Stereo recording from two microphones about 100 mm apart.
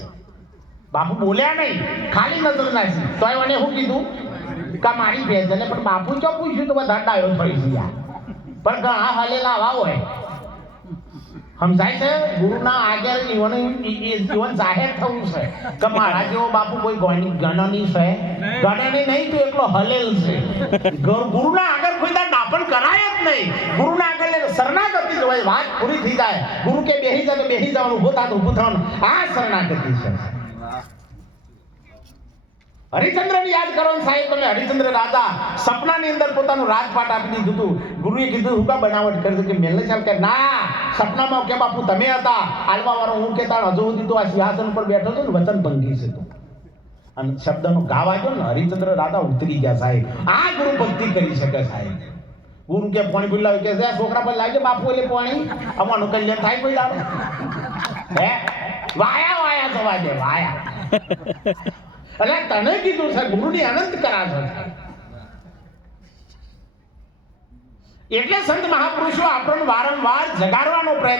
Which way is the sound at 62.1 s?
50° left (ahead or behind).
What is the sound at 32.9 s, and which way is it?
A man's voice, 60° left (ahead or behind).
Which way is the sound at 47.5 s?
55° left (ahead or behind).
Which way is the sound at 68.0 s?
60° left (ahead or behind).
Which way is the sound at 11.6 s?
50° left (ahead or behind).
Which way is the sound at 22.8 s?
65° left (ahead or behind).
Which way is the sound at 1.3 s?
50° left (ahead or behind).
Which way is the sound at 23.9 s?
45° left (ahead or behind).